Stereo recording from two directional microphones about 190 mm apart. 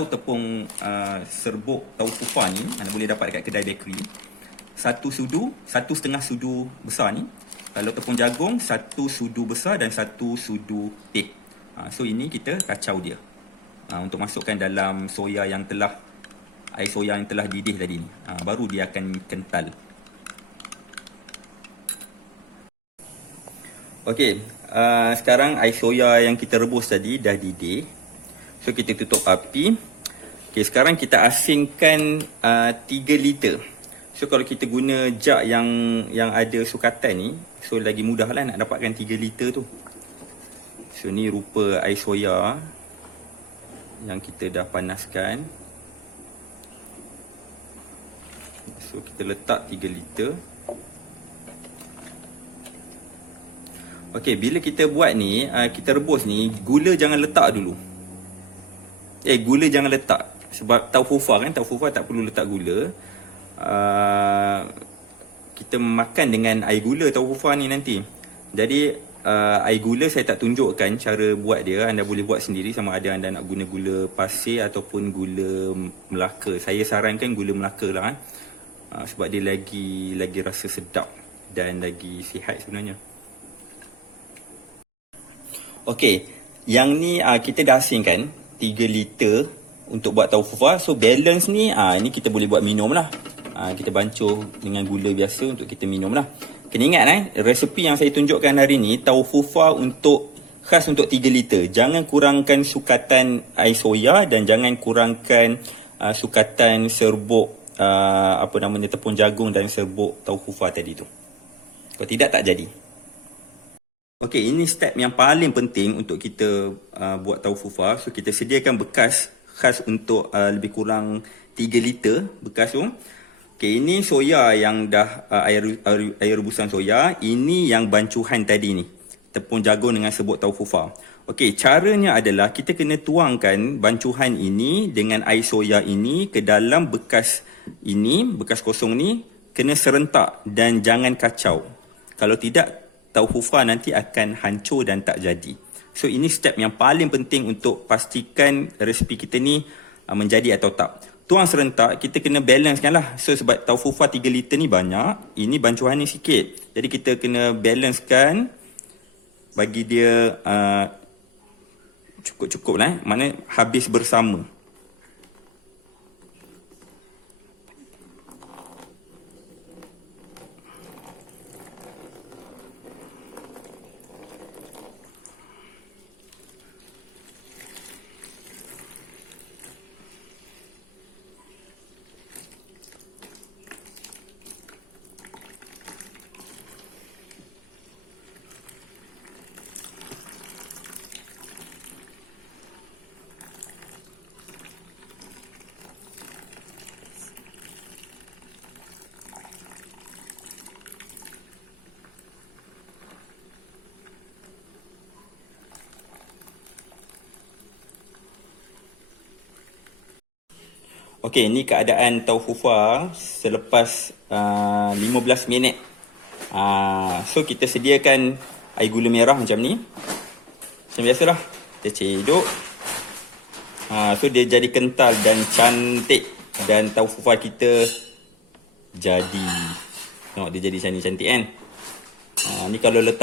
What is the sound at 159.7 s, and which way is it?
A man's voice, 50° left (ahead or behind).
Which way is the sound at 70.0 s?
60° right (ahead or behind).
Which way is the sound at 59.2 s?
55° right (ahead or behind).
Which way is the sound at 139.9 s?
45° left (ahead or behind).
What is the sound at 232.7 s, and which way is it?
Speech, 35° left (ahead or behind).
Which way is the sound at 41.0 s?
55° right (ahead or behind).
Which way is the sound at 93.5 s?
30° right (ahead or behind).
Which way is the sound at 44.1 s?
55° right (ahead or behind).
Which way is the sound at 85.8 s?
35° right (ahead or behind).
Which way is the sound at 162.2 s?
50° left (ahead or behind).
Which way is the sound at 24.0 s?
60° right (ahead or behind).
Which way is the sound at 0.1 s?
55° left (ahead or behind).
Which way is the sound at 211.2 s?
35° left (ahead or behind).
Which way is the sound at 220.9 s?
40° left (ahead or behind).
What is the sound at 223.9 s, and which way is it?
Speech, 35° left (ahead or behind).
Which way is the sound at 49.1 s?
60° right (ahead or behind).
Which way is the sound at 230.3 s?
35° left (ahead or behind).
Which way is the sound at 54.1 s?
60° right (ahead or behind).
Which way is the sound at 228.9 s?
35° left (ahead or behind).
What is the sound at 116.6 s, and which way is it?
A man's voice, 55° left (ahead or behind).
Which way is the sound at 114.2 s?
60° left (ahead or behind).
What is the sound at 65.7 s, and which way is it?
Speech, 60° right (ahead or behind).